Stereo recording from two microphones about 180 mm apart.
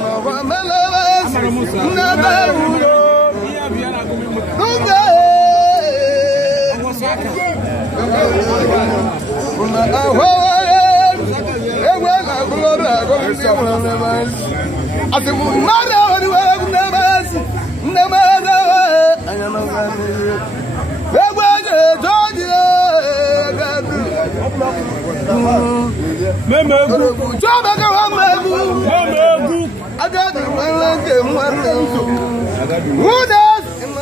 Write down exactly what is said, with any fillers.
Meme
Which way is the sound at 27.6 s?
10° left (ahead or behind).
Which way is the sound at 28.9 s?
45° right (ahead or behind).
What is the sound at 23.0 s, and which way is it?
Yodeling, 5° left (ahead or behind).